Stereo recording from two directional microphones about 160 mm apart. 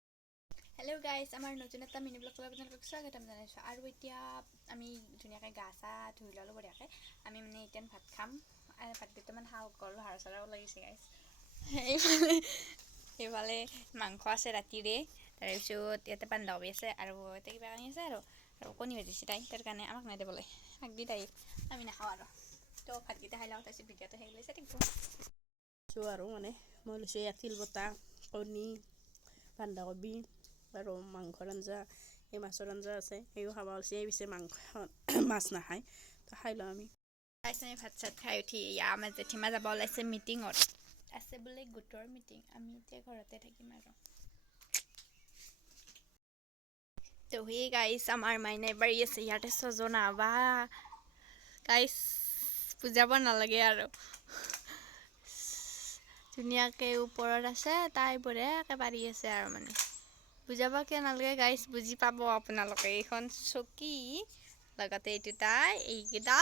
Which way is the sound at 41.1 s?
20° left (ahead or behind).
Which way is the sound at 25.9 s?
15° right (ahead or behind).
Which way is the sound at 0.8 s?
25° left (ahead or behind).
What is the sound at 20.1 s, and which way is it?
Speech, 20° left (ahead or behind).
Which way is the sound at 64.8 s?
Centre (ahead or behind).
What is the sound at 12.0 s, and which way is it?
Speech, centre (ahead or behind).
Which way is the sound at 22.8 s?
20° left (ahead or behind).